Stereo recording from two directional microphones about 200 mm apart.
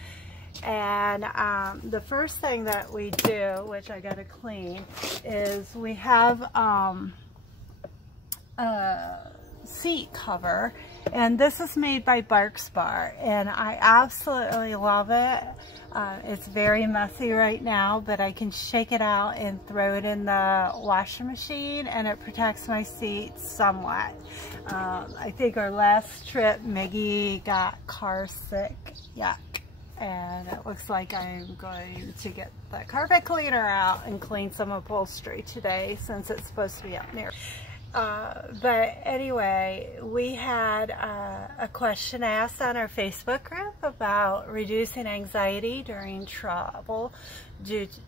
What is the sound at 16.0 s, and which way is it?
A woman's voice, 20° left (ahead or behind).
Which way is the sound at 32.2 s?
20° left (ahead or behind).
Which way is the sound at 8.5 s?
10° left (ahead or behind).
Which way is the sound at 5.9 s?
10° left (ahead or behind).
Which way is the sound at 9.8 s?
20° left (ahead or behind).